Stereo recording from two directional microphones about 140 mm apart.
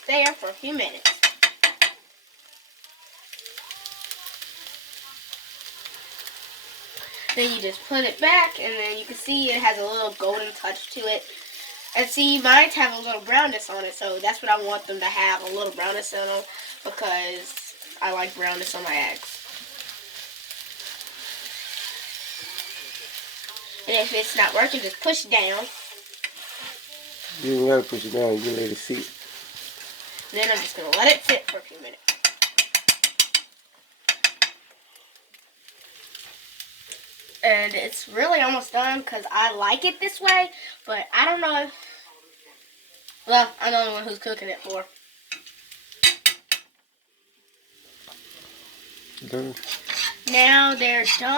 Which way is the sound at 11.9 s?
25° right (ahead or behind).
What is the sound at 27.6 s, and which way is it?
Speech, 25° left (ahead or behind).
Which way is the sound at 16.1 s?
50° right (ahead or behind).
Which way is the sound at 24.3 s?
25° right (ahead or behind).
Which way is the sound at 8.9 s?
20° right (ahead or behind).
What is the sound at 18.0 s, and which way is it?
Speech, 25° right (ahead or behind).